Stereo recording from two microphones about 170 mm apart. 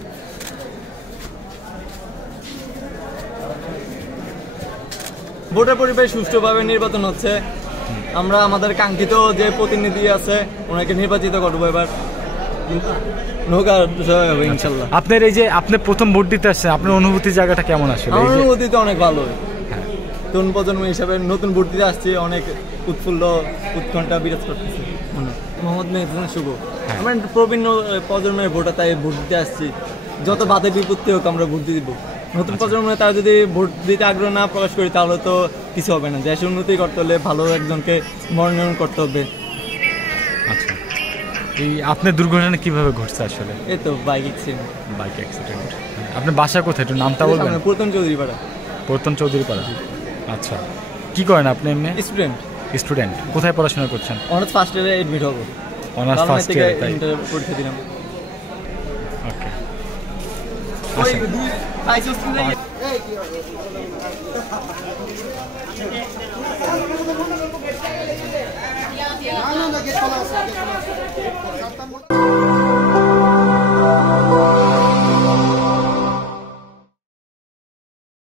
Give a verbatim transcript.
ভোটের পরিবেশ সুষ্ঠুভাবে নির্বাচন হচ্ছে। আমরা আমাদের কাঙ্ক্ষিত যে প্রতিনিধি আছে ওনাকে নির্বাচিত করবো এবার। ইনশাল্লাহ। আপনার এই যে আপনি প্রথম ভোট দিতে আসছেন, আপনার অনুভূতির জায়গাটা কেমন আসলে? অনুভূতি তো অনেক ভালো। তরুণ প্রজন্ম হিসাবে নতুন ভোট দিতে আসছি, অনেক উৎফুল্ল উৎকণ্ঠা বিরাজ করতেছে। মোহাম্মদ মেহজান শুভ, আমরা প্রবীণ প্রজন্মের ভোটার, তাই ভোট দিতে আসছি। যত বাধা বিপত্তি হোক আমরা ভোট দিয়ে দিব। নতুন প্রজন্মে তারা যদি ভোট দিতে আগ্রহ না প্রকাশ করি তাহলে তো কিছু হবে না। দেশের উন্নতি করতে হলে ভালো একজনকে মনোনয়ন করতে হবে। আচ্ছা, এই আপনার দুর্ঘটনা কিভাবে ঘটছে আসলে? এই তো বাইক অ্যাক্সিডেন্ট। Bike accident. আপনার বাসা কোথায়, একটু নামটা বলবেন? প্রতন চৌধুরী পাড়া। প্রতন চৌধুরী পাড়া। আচ্ছা, কি করেন আপনি? এমনি স্টুডেন্ট। স্টুডেন্ট। কোথায় পড়াশোনা করছেন? অনার্স ফার্স্ট ইয়ারে এডমিট হব। অনার্স ফার্স্ট ইয়ারে ইন্টার পরীক্ষা দিলাম। ওকে। আচ্ছা, দুই আইসো স্কুলে এই কি হবে? না না না গেট খোলা আছে, গেট খোলা আছে।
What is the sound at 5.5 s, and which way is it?
A man's voice, 20° left (ahead or behind).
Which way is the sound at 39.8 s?
40° left (ahead or behind).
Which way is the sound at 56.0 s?
10° left (ahead or behind).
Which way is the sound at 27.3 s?
35° left (ahead or behind).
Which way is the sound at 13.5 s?
35° left (ahead or behind).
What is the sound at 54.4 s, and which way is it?
Speech, 25° left (ahead or behind).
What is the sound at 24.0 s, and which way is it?
A man's voice, 25° left (ahead or behind).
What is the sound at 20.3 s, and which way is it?
A man's voice, 25° left (ahead or behind).